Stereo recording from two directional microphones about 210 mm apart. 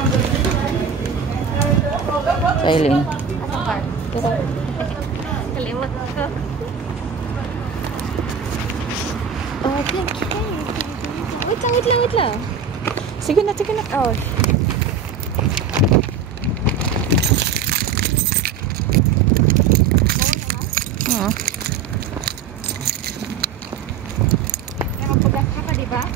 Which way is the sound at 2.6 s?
25° left (ahead or behind).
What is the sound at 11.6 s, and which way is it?
Speech, 25° left (ahead or behind).